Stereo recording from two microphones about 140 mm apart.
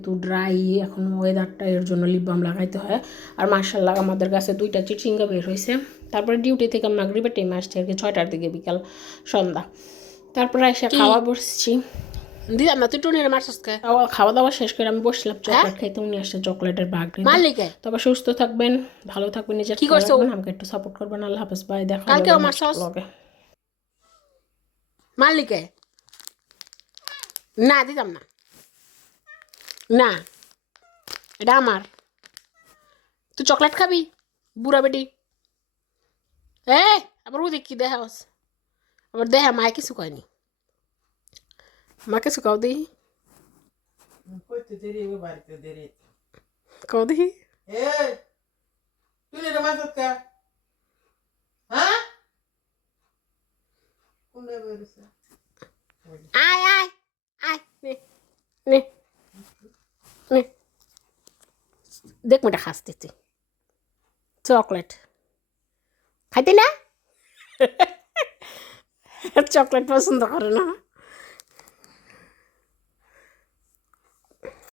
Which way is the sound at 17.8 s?
Centre (ahead or behind).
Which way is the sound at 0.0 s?
20° right (ahead or behind).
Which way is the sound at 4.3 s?
10° left (ahead or behind).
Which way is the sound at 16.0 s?
10° right (ahead or behind).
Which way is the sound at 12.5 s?
35° left (ahead or behind).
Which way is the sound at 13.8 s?
5° left (ahead or behind).